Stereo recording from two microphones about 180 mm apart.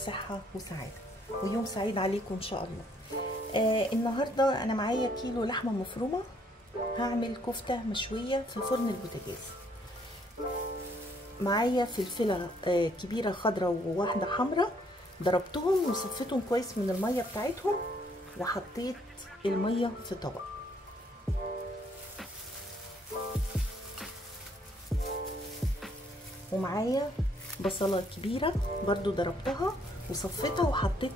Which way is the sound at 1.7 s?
25° left (ahead or behind).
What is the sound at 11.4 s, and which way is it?
A woman's voice, 25° left (ahead or behind).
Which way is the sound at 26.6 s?
20° left (ahead or behind).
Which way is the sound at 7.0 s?
25° left (ahead or behind).